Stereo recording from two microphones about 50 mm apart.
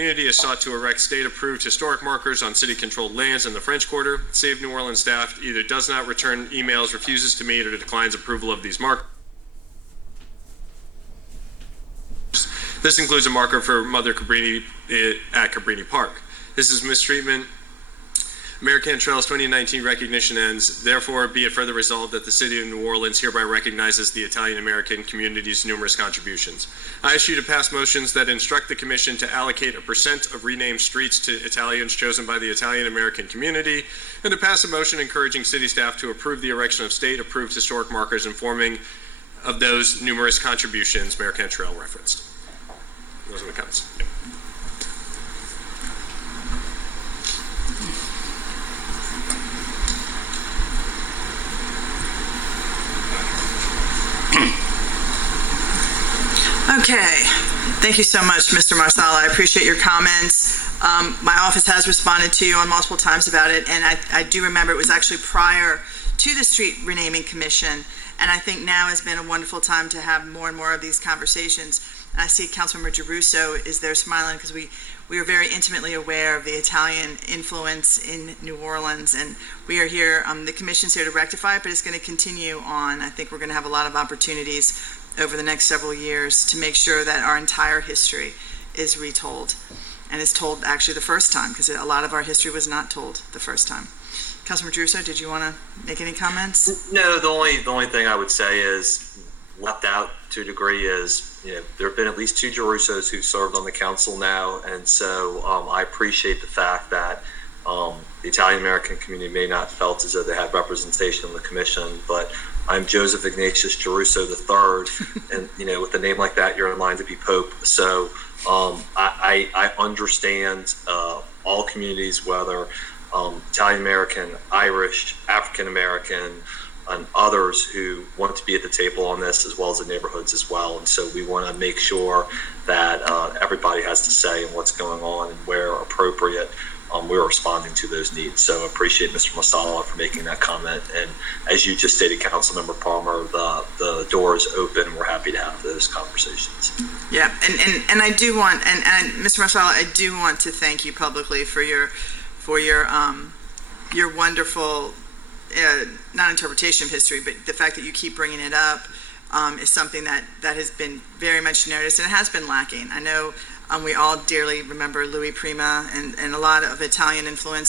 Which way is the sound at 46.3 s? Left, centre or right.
Right.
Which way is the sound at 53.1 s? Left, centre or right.
Right.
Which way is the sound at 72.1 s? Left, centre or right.
Right.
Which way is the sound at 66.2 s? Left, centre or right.
Right.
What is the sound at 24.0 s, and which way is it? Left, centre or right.
Speech, right.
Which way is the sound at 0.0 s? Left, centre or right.
Right.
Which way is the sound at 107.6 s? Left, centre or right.
Right.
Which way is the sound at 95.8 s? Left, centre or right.
Right.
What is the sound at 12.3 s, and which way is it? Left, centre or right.
A man's voice, right.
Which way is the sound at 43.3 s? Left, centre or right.
Right.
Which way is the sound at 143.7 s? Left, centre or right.
Right.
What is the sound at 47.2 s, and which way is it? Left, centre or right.
Vehicle, right.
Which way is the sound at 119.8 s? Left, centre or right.
Right.